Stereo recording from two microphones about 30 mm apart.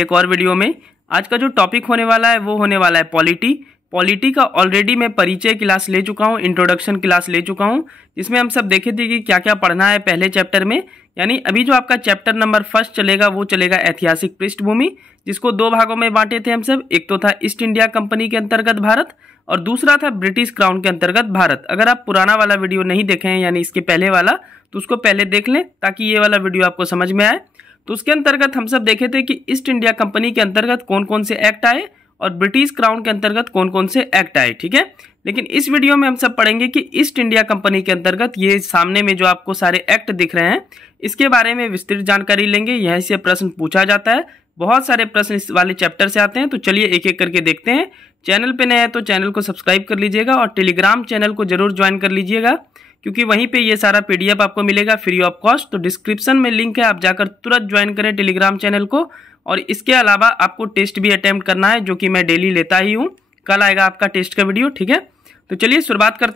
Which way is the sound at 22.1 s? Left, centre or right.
Right.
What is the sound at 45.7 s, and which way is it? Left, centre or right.
Speech, centre.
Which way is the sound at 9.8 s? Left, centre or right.
Right.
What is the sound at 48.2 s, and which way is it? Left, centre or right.
Speech, centre.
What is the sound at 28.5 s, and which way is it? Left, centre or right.
Speech, right.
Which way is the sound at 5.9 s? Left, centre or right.
Centre.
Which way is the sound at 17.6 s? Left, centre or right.
Right.